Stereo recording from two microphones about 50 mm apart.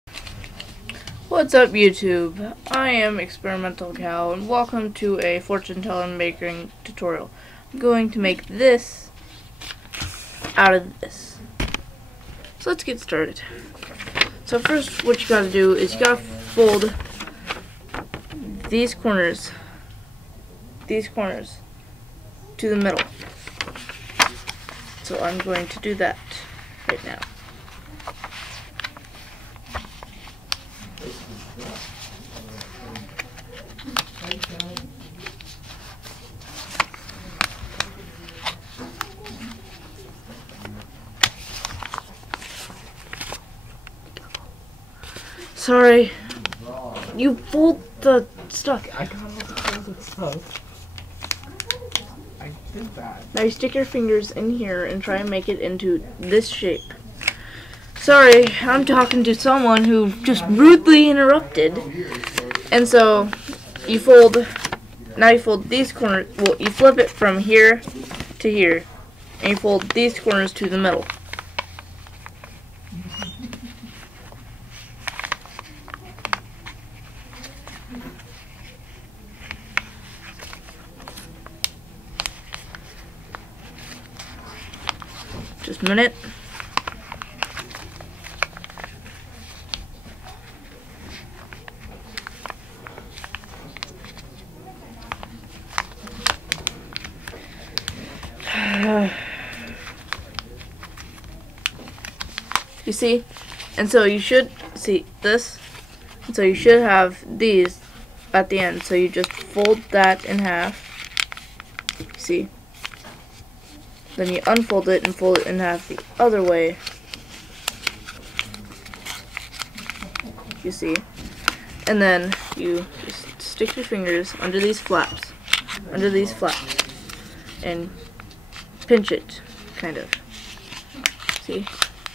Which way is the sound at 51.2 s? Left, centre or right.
Left.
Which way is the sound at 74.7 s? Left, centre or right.
Right.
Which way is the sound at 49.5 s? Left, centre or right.
Centre.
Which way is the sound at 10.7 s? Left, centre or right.
Centre.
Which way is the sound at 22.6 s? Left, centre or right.
Centre.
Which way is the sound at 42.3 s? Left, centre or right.
Centre.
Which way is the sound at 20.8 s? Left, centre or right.
Centre.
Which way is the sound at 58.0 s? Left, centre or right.
Centre.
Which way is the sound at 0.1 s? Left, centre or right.
Centre.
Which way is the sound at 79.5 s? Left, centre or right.
Right.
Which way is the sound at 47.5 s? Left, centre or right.
Centre.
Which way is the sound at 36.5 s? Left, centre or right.
Centre.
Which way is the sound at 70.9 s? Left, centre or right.
Right.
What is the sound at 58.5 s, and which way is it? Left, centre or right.
Speech, centre.